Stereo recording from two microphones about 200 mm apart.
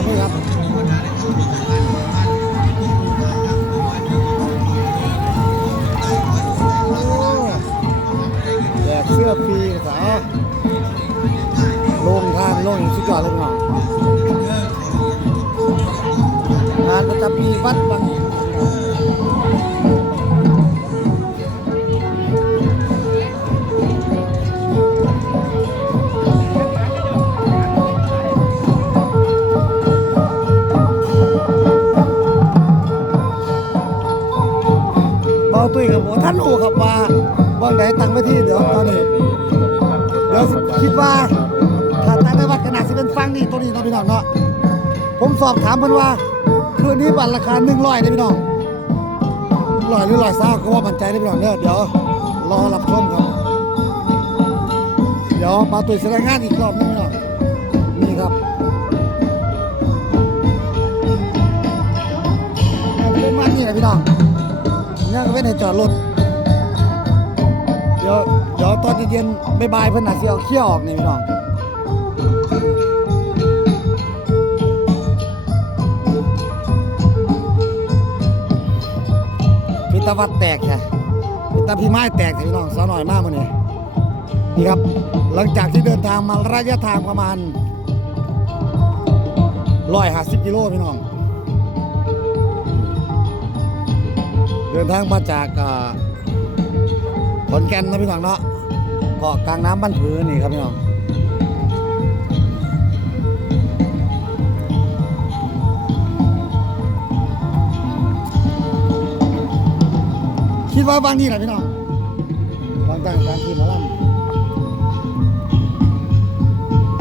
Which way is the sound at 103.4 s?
60° left (ahead or behind).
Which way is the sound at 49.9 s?
40° right (ahead or behind).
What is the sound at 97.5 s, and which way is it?
Speech, 35° right (ahead or behind).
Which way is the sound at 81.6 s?
30° right (ahead or behind).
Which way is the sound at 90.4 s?
40° right (ahead or behind).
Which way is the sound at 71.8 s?
55° left (ahead or behind).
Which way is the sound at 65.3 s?
20° right (ahead or behind).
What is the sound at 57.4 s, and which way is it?
Music, 45° left (ahead or behind).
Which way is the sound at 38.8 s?
50° left (ahead or behind).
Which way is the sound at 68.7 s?
30° right (ahead or behind).